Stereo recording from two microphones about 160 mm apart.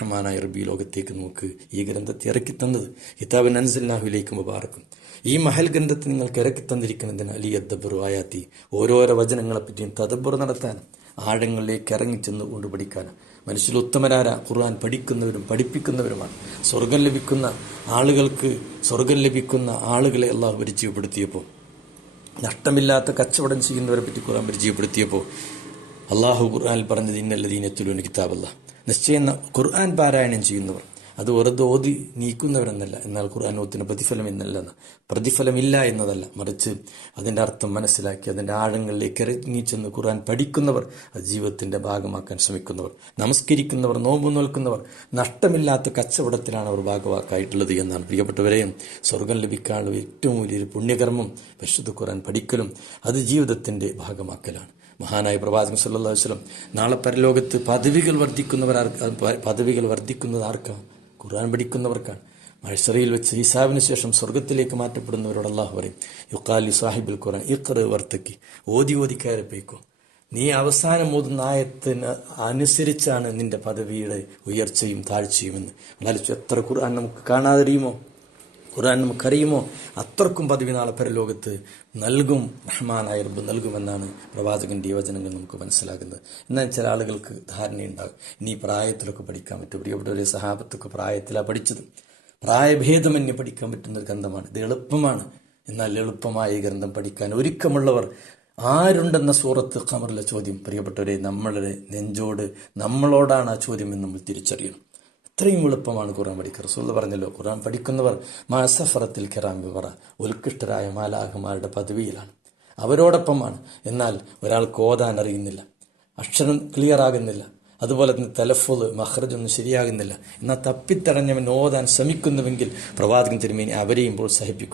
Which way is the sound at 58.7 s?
70° right (ahead or behind).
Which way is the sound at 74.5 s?
25° right (ahead or behind).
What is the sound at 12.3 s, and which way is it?
Speech, 15° right (ahead or behind).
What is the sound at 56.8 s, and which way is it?
Speech, 60° right (ahead or behind).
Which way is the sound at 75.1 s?
50° right (ahead or behind).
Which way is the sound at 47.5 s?
50° right (ahead or behind).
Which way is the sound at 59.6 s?
30° right (ahead or behind).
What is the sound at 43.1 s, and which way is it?
Speech, 50° right (ahead or behind).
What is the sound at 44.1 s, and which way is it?
Speech, 35° right (ahead or behind).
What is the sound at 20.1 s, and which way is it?
A man's voice, 50° right (ahead or behind).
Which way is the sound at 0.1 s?
60° right (ahead or behind).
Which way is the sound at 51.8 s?
20° right (ahead or behind).